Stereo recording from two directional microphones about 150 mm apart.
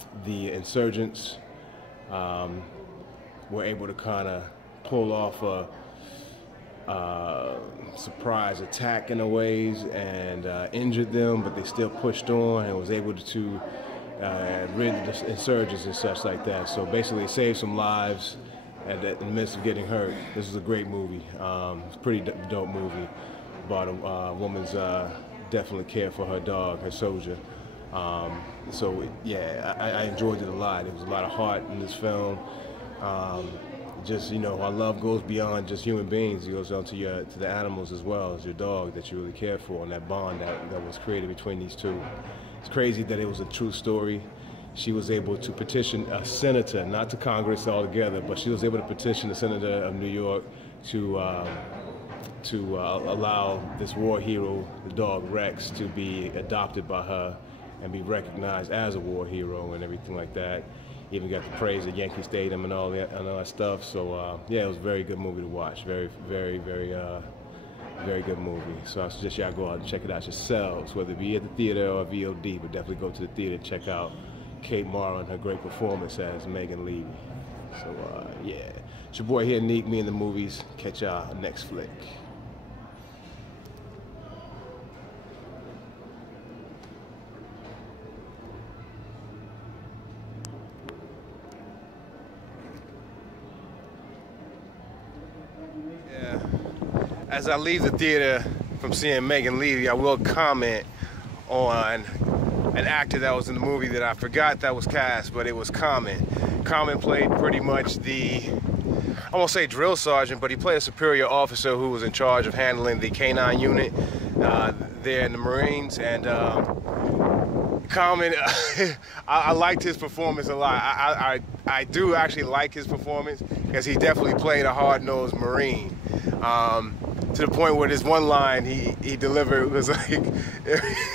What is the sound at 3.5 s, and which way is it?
A man's voice, 35° left (ahead or behind).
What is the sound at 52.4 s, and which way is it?
A man's voice, 40° left (ahead or behind).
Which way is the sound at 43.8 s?
40° left (ahead or behind).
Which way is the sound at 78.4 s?
35° left (ahead or behind).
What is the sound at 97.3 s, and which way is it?
Speech, 5° left (ahead or behind).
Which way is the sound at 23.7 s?
35° left (ahead or behind).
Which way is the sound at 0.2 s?
35° left (ahead or behind).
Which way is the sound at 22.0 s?
40° left (ahead or behind).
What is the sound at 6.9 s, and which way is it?
A man's voice, 40° left (ahead or behind).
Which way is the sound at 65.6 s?
40° left (ahead or behind).